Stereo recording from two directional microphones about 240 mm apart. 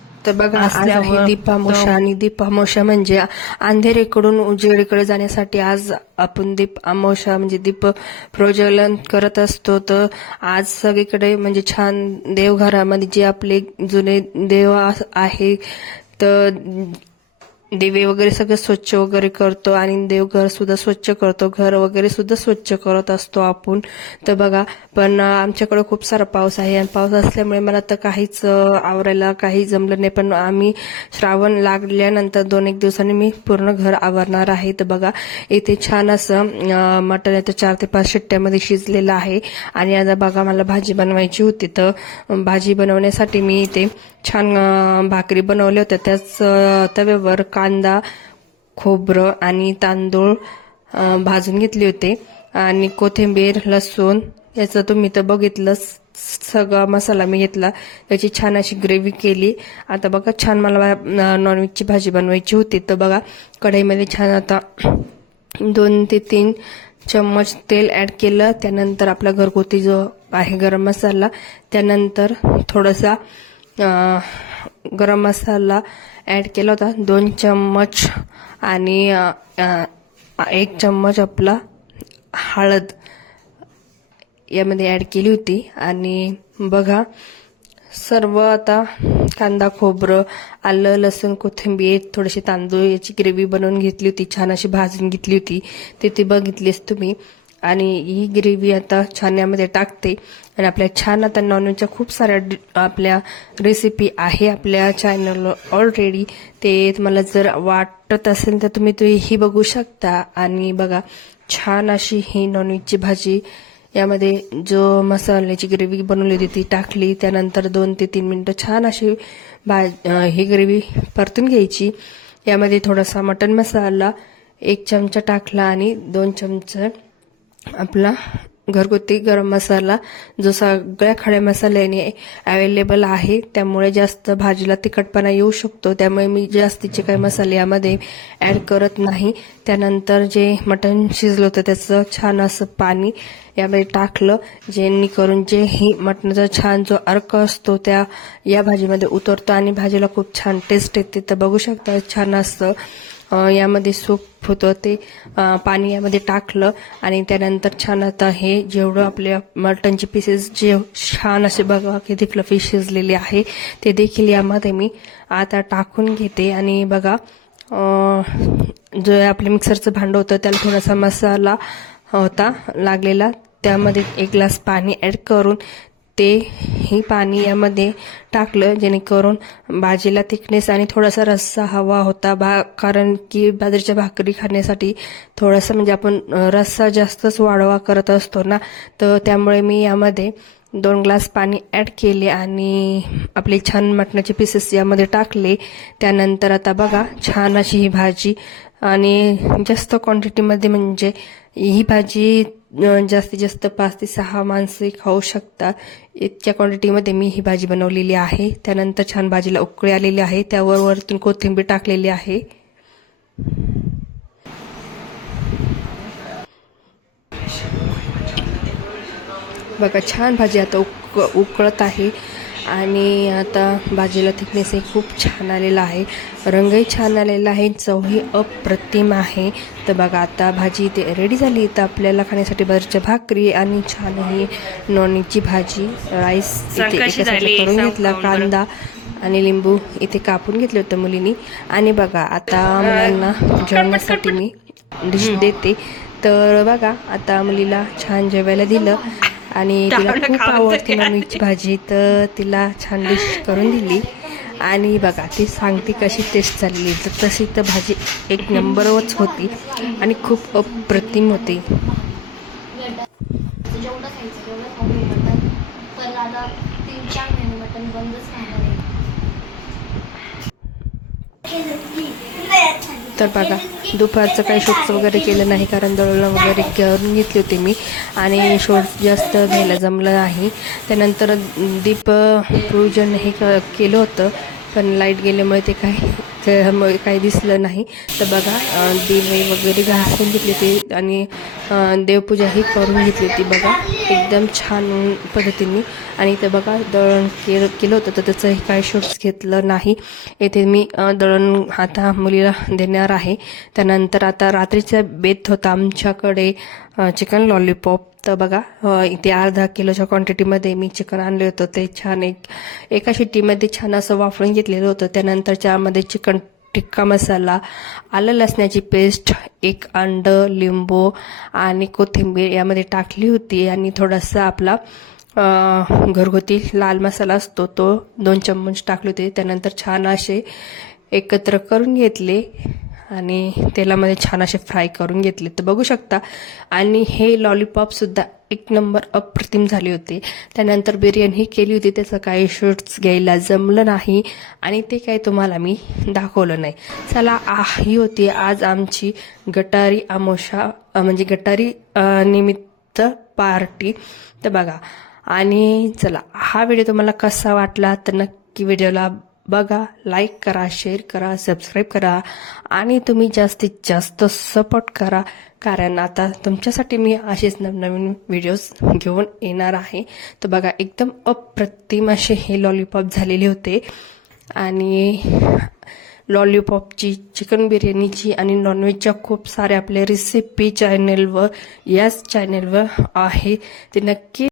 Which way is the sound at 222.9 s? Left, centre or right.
Left.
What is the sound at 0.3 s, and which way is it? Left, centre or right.
Speech, left.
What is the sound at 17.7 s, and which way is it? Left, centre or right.
Speech, left.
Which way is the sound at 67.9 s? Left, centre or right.
Left.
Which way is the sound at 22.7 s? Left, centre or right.
Left.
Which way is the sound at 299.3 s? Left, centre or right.
Left.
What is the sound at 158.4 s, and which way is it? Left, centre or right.
A woman's voice, left.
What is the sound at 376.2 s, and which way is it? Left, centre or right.
Speech, left.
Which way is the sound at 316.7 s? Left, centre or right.
Left.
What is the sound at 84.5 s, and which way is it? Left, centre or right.
Speech, left.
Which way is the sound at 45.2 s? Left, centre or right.
Left.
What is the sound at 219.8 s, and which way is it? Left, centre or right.
Speech, left.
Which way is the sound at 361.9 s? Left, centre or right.
Left.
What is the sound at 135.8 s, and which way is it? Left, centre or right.
Speech, left.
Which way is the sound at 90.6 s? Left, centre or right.
Left.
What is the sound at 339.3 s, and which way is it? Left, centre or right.
A woman's voice, left.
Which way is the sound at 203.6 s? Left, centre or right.
Left.